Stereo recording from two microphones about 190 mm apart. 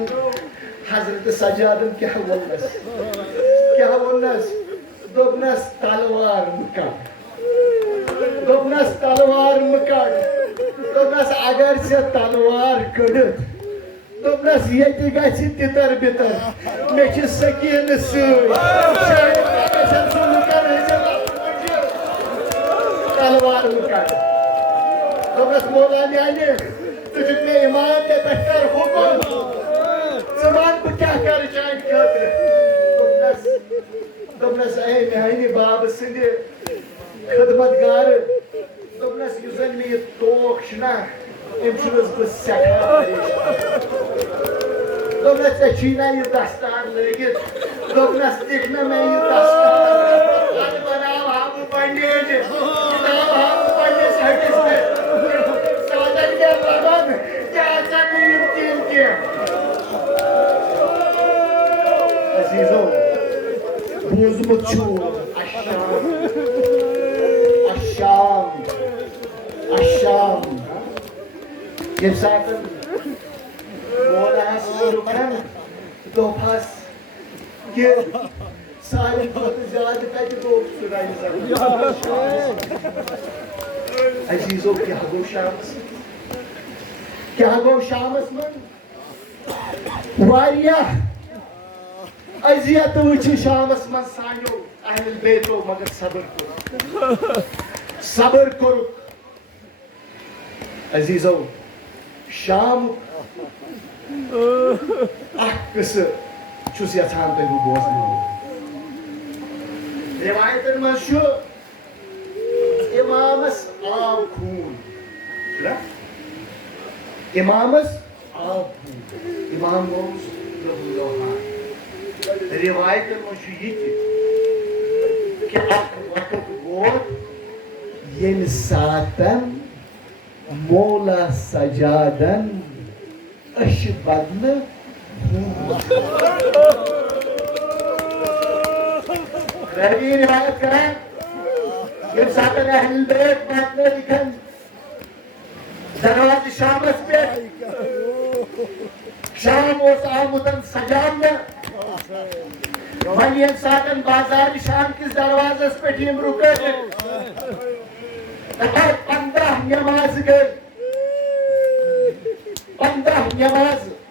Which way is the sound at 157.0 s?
45° left (ahead or behind).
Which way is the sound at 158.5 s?
50° left (ahead or behind).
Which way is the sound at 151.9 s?
45° right (ahead or behind).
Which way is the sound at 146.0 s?
50° left (ahead or behind).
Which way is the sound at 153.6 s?
50° left (ahead or behind).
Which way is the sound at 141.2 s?
45° left (ahead or behind).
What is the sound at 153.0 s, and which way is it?
Speech, 35° right (ahead or behind).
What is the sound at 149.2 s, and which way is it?
A woman's voice, 50° left (ahead or behind).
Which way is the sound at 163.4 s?
50° left (ahead or behind).